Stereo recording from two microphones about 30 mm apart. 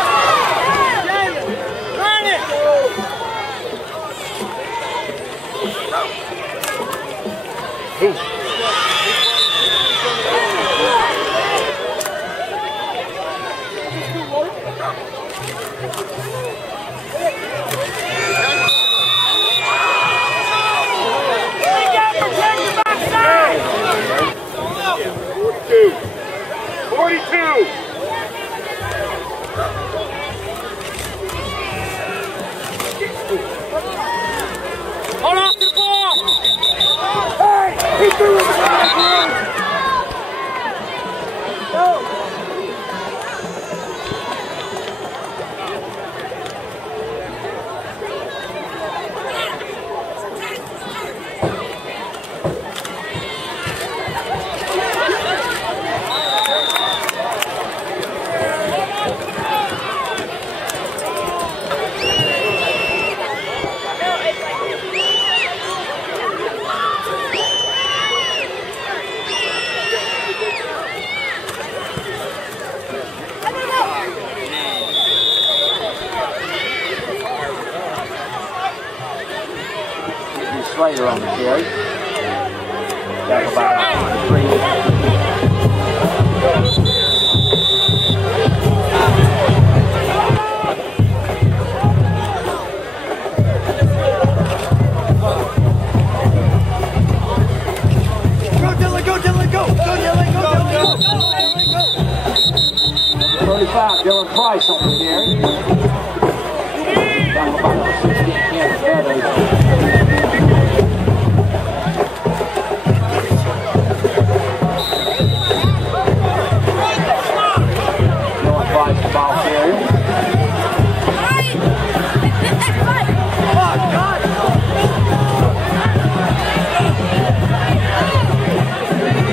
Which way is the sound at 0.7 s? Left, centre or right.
Left.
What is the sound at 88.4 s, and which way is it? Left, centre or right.
Music, centre.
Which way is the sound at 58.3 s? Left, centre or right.
Right.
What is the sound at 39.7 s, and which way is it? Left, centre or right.
Run, right.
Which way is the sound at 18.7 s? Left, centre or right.
Left.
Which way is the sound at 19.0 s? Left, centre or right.
Centre.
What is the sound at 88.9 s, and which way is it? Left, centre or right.
Music, centre.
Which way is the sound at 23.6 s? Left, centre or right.
Centre.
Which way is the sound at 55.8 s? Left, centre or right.
Right.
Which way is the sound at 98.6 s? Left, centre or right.
Right.